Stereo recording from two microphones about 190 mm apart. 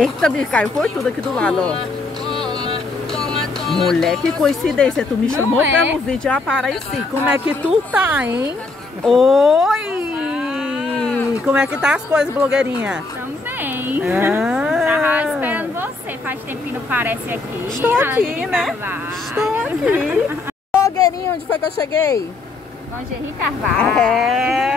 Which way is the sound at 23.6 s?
5° left (ahead or behind).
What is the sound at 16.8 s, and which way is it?
A woman's voice, 10° right (ahead or behind).